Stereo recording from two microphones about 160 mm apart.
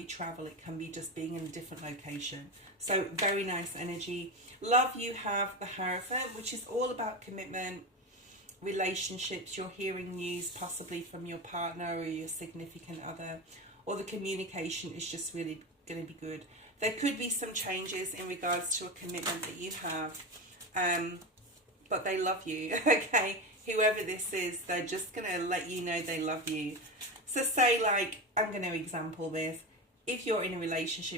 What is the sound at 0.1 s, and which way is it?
Speech, 50° right (ahead or behind).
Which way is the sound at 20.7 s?
55° right (ahead or behind).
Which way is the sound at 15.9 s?
45° right (ahead or behind).